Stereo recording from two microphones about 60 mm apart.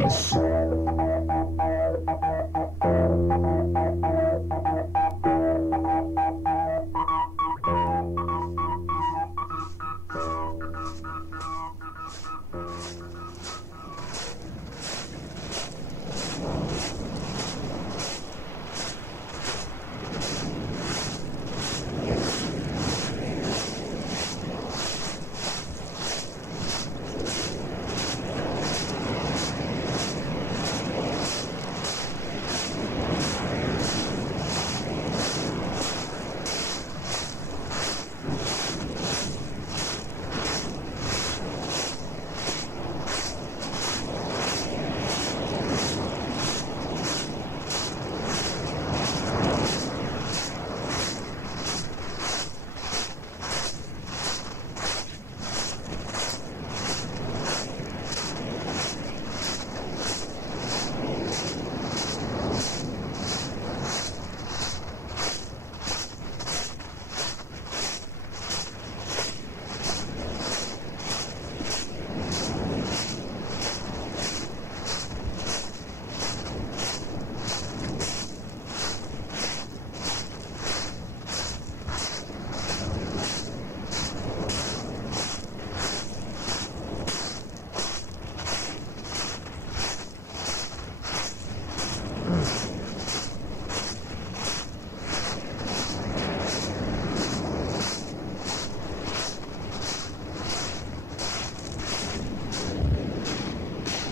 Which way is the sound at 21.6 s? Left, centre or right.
Left.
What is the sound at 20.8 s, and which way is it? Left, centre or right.
Boat, left.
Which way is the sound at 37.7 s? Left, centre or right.
Left.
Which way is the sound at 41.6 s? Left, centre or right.
Left.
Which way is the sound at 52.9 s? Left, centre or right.
Left.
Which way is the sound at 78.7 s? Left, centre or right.
Left.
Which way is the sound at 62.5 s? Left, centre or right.
Left.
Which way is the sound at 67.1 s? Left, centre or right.
Left.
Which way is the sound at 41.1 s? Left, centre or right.
Left.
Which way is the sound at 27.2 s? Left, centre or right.
Left.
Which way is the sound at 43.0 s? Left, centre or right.
Left.